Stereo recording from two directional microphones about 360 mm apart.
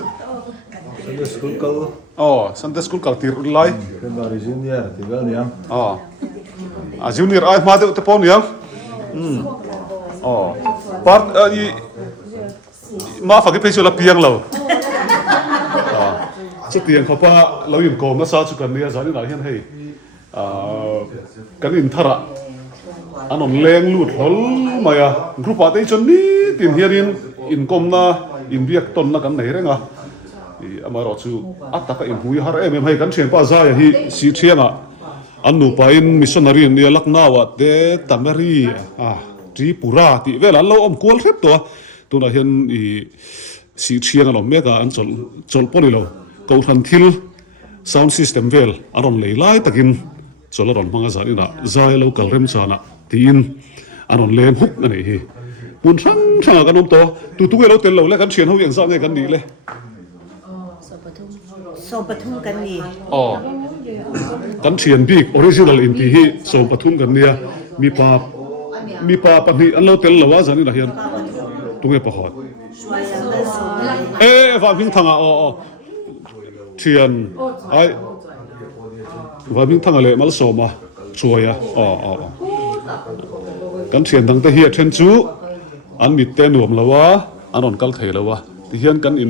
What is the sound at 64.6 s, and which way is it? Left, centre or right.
A man's voice, left.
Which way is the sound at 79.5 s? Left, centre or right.
Centre.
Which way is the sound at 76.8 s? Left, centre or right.
Left.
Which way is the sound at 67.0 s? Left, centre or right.
Left.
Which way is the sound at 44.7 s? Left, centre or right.
Left.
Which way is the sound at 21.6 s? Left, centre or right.
Centre.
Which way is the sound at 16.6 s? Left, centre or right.
Left.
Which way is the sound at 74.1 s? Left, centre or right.
Left.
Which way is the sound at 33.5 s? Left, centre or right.
Left.